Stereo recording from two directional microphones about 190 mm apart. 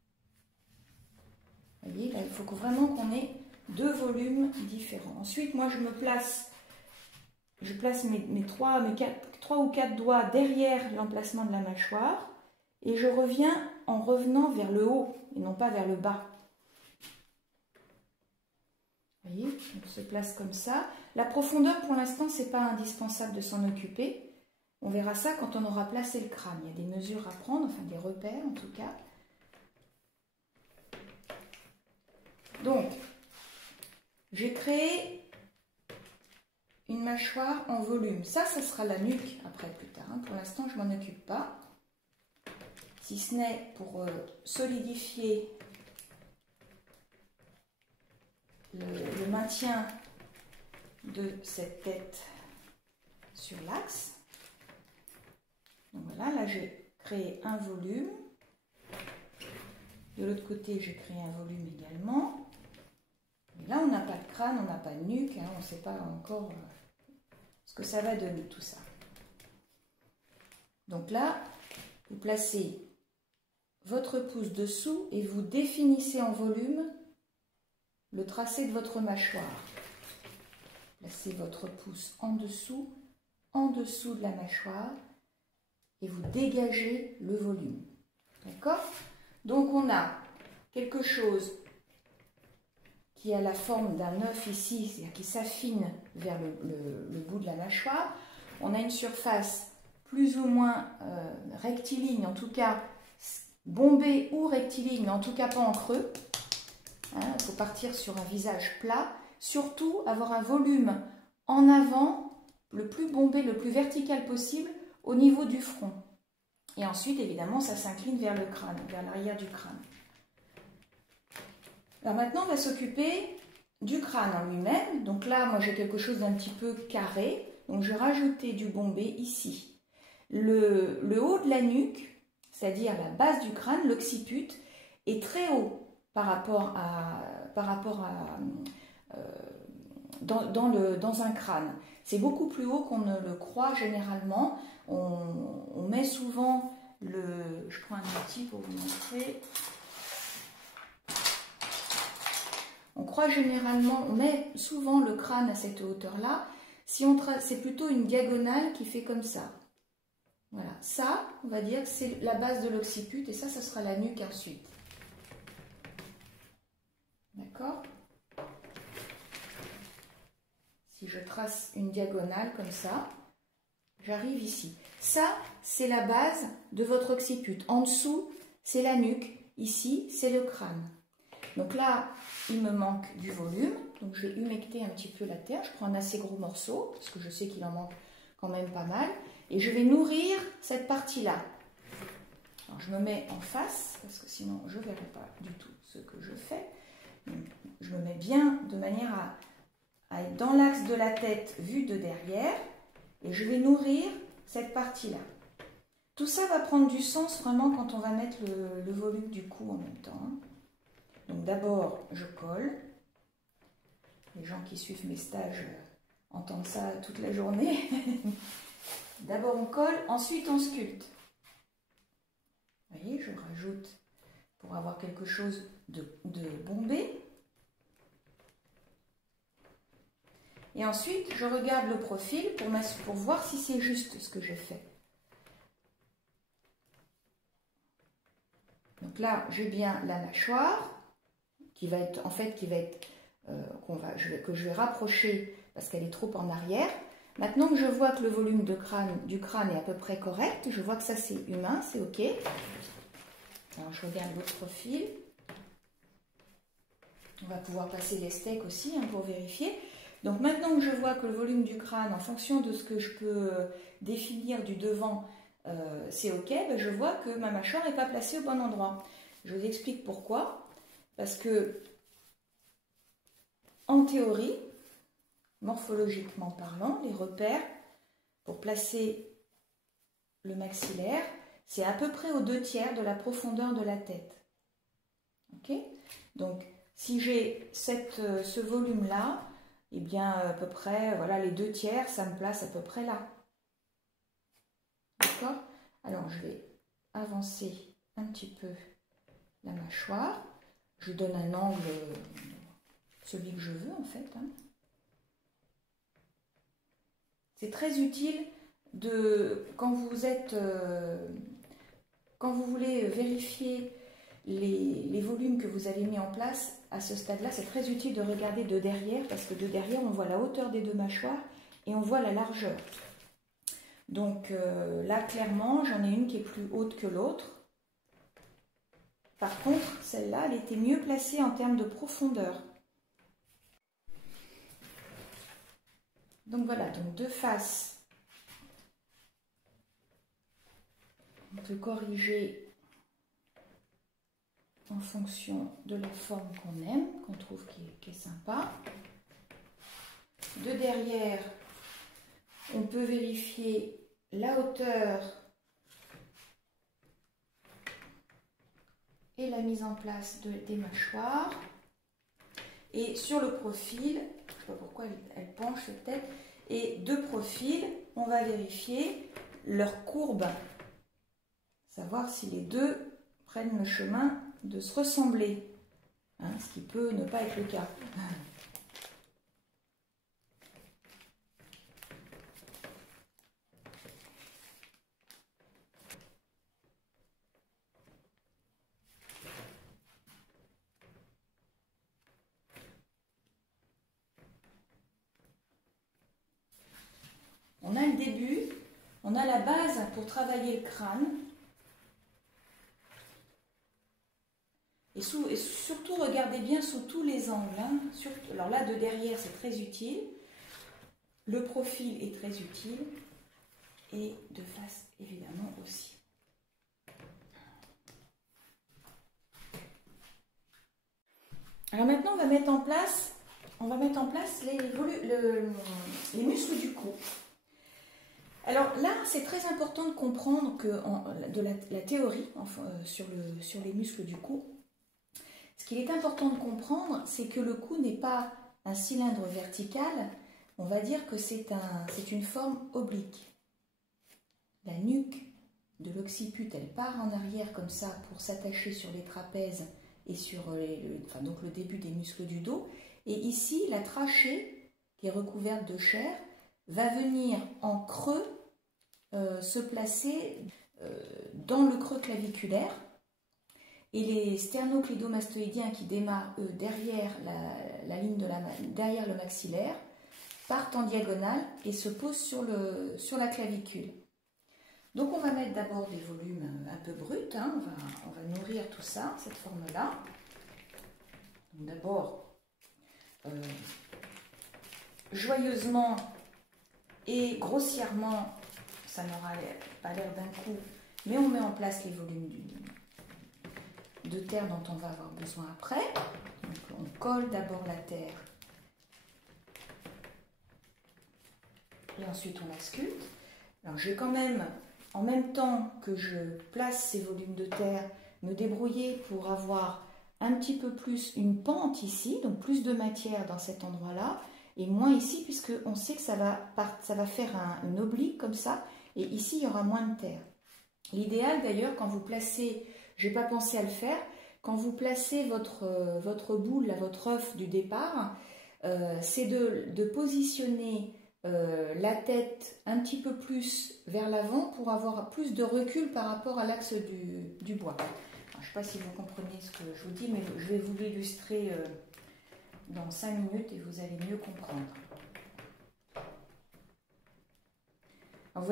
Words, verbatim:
Vous voyez, là, il faut vraiment qu'on ait deux volumes différents. Ensuite, moi, je me place, je place mes, mes, trois, mes quatre, trois ou quatre doigts derrière l'emplacement de la mâchoire et je reviens en revenant vers le haut et non pas vers le bas. Vous voyez, on se place comme ça. La profondeur, pour l'instant, ce n'est pas indispensable de s'en occuper. On verra ça quand on aura placé le crâne. Il y a des mesures à prendre, enfin des repères en tout cas. Donc, j'ai créé une mâchoire en volume. Ça, ça sera la nuque après, plus tard. Hein. Pour l'instant, je ne m'en occupe pas. Si ce n'est pour euh, solidifier le, le maintien de cette tête sur l'axe. Donc voilà, là j'ai créé un volume. De l'autre côté, j'ai créé un volume également. Et là, on n'a pas de crâne, on n'a pas de nuque, hein, on ne sait pas encore euh, ce que ça va donner tout ça. Donc là, vous placez votre pouce dessous et vous définissez en volume le tracé de votre mâchoire. Placez votre pouce en dessous, en dessous de la mâchoire et vous dégagez le volume. D'accord? Donc on a quelque chose qui a la forme d'un œuf ici, c'est-à-dire qui s'affine vers le, le, le bout de la mâchoire. On a une surface plus ou moins euh, rectiligne, en tout cas bombée ou rectiligne, mais en tout cas pas en creux. Il hein, faut partir sur un visage plat. Surtout avoir un volume en avant, le plus bombé, le plus vertical possible, au niveau du front. Et ensuite, évidemment, ça s'incline vers le crâne, vers l'arrière du crâne. Alors maintenant, on va s'occuper du crâne en lui-même. Donc là, moi, j'ai quelque chose d'un petit peu carré. Donc, je vais rajouter du bombé ici. Le, le haut de la nuque, c'est-à-dire la base du crâne, l'occiput, est très haut par rapport à... Par rapport à euh, dans, dans, le, dans un crâne. C'est beaucoup plus haut qu'on ne le croit généralement. On, on met souvent le... Je prends un outil pour vous montrer. On croit généralement, on met souvent le crâne à cette hauteur-là. Si on trace, c'est plutôt une diagonale qui fait comme ça. Voilà, ça, on va dire que c'est la base de l'occiput et ça, ça sera la nuque ensuite. D'accord? Si je trace une diagonale comme ça, j'arrive ici. Ça, c'est la base de votre occiput. En dessous, c'est la nuque. Ici, c'est le crâne. Donc là, il me manque du volume. Donc je vais humecter un petit peu la terre. Je prends un assez gros morceau, parce que je sais qu'il en manque quand même pas mal. Et je vais nourrir cette partie-là. Alors je me mets en face, parce que sinon je ne verrai pas du tout ce que je fais. Donc, je me mets bien de manière à, à être dans l'axe de la tête vue de derrière. Et je vais nourrir cette partie-là. Tout ça va prendre du sens vraiment quand on va mettre le, le volume du cou en même temps. Donc d'abord, je colle. Les gens qui suivent mes stages entendent ça toute la journée. D'abord on colle, ensuite on sculpte. Vous voyez, je rajoute pour avoir quelque chose de, de bombé. Et ensuite, je regarde le profil pour, pour voir si c'est juste ce que j'ai fait. Donc là, j'ai bien la mâchoire qui va être, en fait, qui va être, euh, qu'on va, je vais, que je vais rapprocher parce qu'elle est trop en arrière. Maintenant que je vois que le volume de crâne, du crâne est à peu près correct, je vois que ça c'est humain, c'est ok. Alors je regarde votre profil. On va pouvoir passer les steaks aussi hein, pour vérifier. Donc maintenant que je vois que le volume du crâne, en fonction de ce que je peux définir du devant, euh, c'est ok, ben je vois que ma mâchoire n'est pas placée au bon endroit. Je vous explique pourquoi. Parce que, en théorie, morphologiquement parlant, les repères pour placer le maxillaire, c'est à peu près aux deux tiers de la profondeur de la tête. Ok? Donc, si j'ai cette, ce volume-là, eh bien, à peu près, voilà, les deux tiers, ça me place à peu près là. D'accord? Alors, je vais avancer un petit peu la mâchoire. Je donne un angle, celui que je veux en fait. Hein. C'est très utile de, quand vous êtes, euh, quand vous voulez vérifier les, les volumes que vous avez mis en place à ce stade-là, c'est très utile de regarder de derrière, parce que de derrière, on voit la hauteur des deux mâchoires et on voit la largeur. Donc euh, là, clairement, j'en ai une qui est plus haute que l'autre. Par contre, celle-là, elle était mieux placée en termes de profondeur. Donc voilà, donc de face, on peut corriger en fonction de la forme qu'on aime, qu'on trouve qui est, qui est sympa. De derrière, on peut vérifier la hauteur et la mise en place de, des mâchoires. Et sur le profil, je ne sais pas pourquoi elle, elle penche cette tête, et de profil, on va vérifier leur courbe, savoir si les deux prennent le chemin de se ressembler, hein, ce qui peut ne pas être le cas. On a le début, on a la base pour travailler le crâne. Et, sous, et surtout, regardez bien sous tous les angles. Hein. Surtout, alors là, de derrière, c'est très utile. Le profil est très utile. Et de face, évidemment, aussi. Alors maintenant, on va mettre en place, on va mettre en place les, le, les muscles du cou. Alors là, c'est très important de comprendre que en, de la, la théorie enfin, euh, sur, le, sur les muscles du cou. Ce qu'il est important de comprendre, c'est que le cou n'est pas un cylindre vertical, on va dire que c'est un, c'est une forme oblique. La nuque de l'occiput, elle part en arrière comme ça pour s'attacher sur les trapèzes et sur les, le, enfin, donc le début des muscles du dos. Et ici, la trachée, qui est recouverte de chair, va venir en creux euh, se placer euh, dans le creux claviculaire. Et les sternoclédomastoïdiens qui démarrent, eux, derrière, la, la ligne de la, derrière le maxillaire, partent en diagonale et se posent sur, le, sur la clavicule. Donc on va mettre d'abord des volumes un peu bruts, hein, on, va, on va nourrir tout ça, cette forme-là. D'abord, euh, joyeusement et grossièrement, ça n'aura pas l'air d'un coup, mais on met en place les volumes du, de terre dont on va avoir besoin après. Donc on colle d'abord la terre et ensuite on la sculpte. Alors je vais quand même, en même temps que je place ces volumes de terre, me débrouiller pour avoir un petit peu plus une pente ici, donc plus de matière dans cet endroit-là, et moins ici, puisqu'on sait que ça va, ça va faire un, une oblique comme ça, et ici il y aura moins de terre. L'idéal d'ailleurs, quand vous placez, je n'ai pas pensé à le faire, quand vous placez votre, votre boule, là, votre œuf du départ, euh, c'est de, de positionner euh, la tête un petit peu plus vers l'avant pour avoir plus de recul par rapport à l'axe du, du bois. Alors, je ne sais pas si vous comprenez ce que je vous dis, mais je vais vous l'illustrer euh, dans cinq minutes et vous allez mieux comprendre.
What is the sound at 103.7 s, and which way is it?
Speech, 20° right (ahead or behind).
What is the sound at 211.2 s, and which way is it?
Speech, 25° right (ahead or behind).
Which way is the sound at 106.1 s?
Centre (ahead or behind).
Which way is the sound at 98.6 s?
30° right (ahead or behind).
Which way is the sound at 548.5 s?
25° right (ahead or behind).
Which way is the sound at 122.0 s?
30° right (ahead or behind).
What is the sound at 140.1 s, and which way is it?
A woman's voice, 30° right (ahead or behind).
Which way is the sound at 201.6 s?
25° right (ahead or behind).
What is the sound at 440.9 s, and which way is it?
A woman's voice, 30° right (ahead or behind).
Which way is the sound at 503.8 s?
25° right (ahead or behind).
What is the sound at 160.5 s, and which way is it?
A woman's voice, 30° right (ahead or behind).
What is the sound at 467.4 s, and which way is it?
A woman's voice, 25° right (ahead or behind).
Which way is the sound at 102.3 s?
20° right (ahead or behind).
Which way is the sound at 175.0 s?
35° right (ahead or behind).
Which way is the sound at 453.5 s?
30° right (ahead or behind).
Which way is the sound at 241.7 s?
30° right (ahead or behind).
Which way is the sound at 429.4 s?
25° right (ahead or behind).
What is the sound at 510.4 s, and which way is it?
Speech, 30° right (ahead or behind).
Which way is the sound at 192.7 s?
25° right (ahead or behind).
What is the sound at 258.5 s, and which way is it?
Speech, 25° right (ahead or behind).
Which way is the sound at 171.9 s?
35° right (ahead or behind).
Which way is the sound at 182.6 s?
25° right (ahead or behind).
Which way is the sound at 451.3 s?
30° right (ahead or behind).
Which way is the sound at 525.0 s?
30° right (ahead or behind).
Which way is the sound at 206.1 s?
30° right (ahead or behind).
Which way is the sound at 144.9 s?
25° right (ahead or behind).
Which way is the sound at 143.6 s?
25° right (ahead or behind).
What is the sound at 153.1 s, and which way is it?
A woman's voice, 25° right (ahead or behind).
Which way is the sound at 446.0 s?
30° right (ahead or behind).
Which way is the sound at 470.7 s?
25° right (ahead or behind).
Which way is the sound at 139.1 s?
30° right (ahead or behind).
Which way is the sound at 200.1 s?
25° right (ahead or behind).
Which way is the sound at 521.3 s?
30° right (ahead or behind).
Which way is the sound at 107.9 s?
25° right (ahead or behind).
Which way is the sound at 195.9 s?
25° right (ahead or behind).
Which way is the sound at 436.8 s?
25° right (ahead or behind).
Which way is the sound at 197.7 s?
25° right (ahead or behind).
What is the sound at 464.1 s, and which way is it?
A woman's voice, 30° right (ahead or behind).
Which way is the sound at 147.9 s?
5° right (ahead or behind).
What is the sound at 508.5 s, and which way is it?
Speech, 30° right (ahead or behind).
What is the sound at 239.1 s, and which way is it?
Speech, 30° right (ahead or behind).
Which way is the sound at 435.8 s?
30° right (ahead or behind).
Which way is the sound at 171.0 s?
30° right (ahead or behind).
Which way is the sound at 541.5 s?
15° right (ahead or behind).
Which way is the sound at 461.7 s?
30° right (ahead or behind).